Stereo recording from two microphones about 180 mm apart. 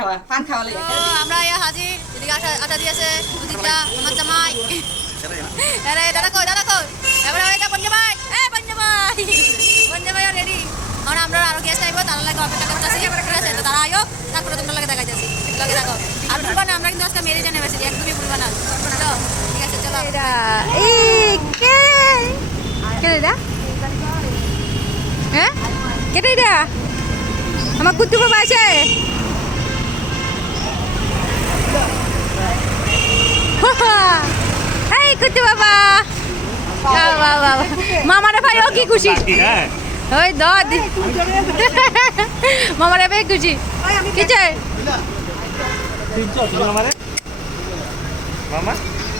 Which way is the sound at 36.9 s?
5° left (ahead or behind).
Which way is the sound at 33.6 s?
20° left (ahead or behind).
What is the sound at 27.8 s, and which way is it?
Speech, 15° left (ahead or behind).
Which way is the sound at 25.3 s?
20° left (ahead or behind).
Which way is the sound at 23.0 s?
20° left (ahead or behind).